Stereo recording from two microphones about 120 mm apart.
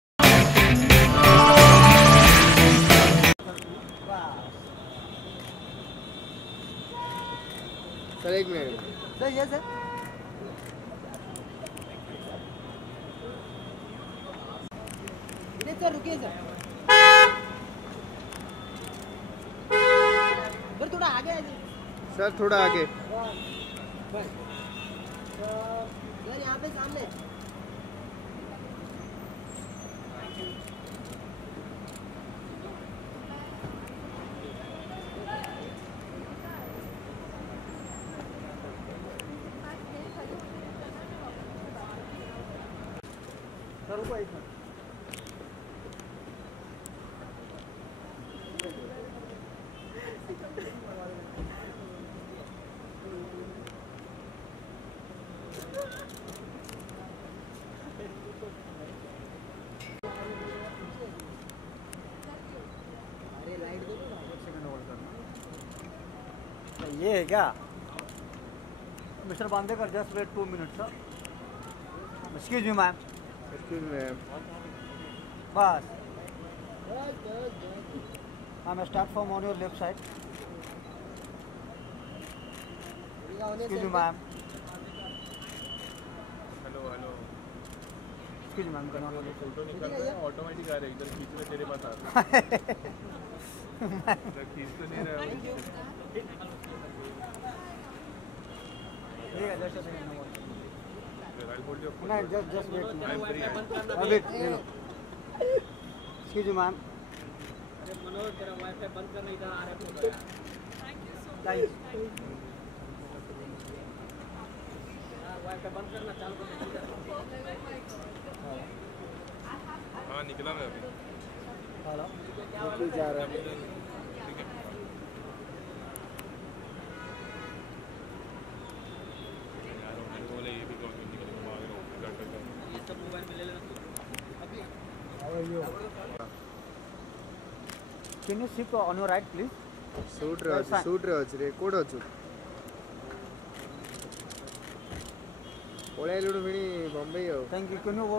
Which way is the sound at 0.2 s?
Centre (ahead or behind).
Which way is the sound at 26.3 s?
45° right (ahead or behind).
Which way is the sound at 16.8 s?
25° right (ahead or behind).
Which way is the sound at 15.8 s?
45° right (ahead or behind).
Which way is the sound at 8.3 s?
10° right (ahead or behind).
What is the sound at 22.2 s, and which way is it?
Speech, 5° right (ahead or behind).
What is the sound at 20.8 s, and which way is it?
Music, 40° right (ahead or behind).